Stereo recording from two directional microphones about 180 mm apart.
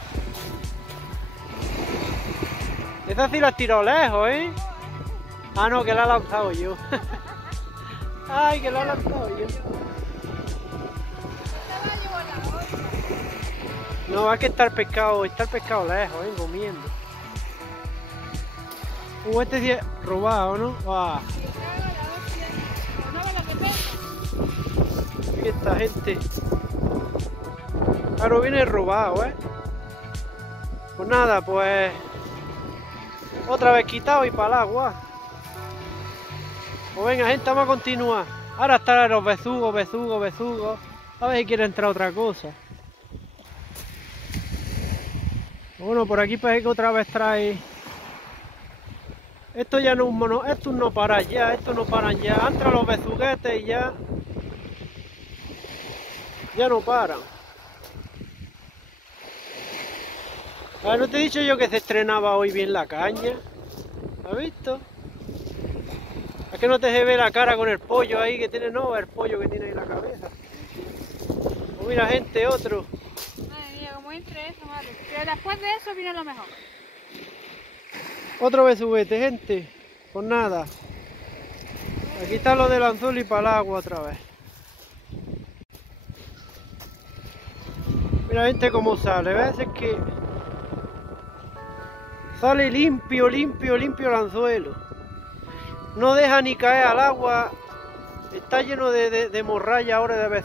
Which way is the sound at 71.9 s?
Centre (ahead or behind).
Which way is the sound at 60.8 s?
5° left (ahead or behind).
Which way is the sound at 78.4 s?
Centre (ahead or behind).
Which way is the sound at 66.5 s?
5° left (ahead or behind).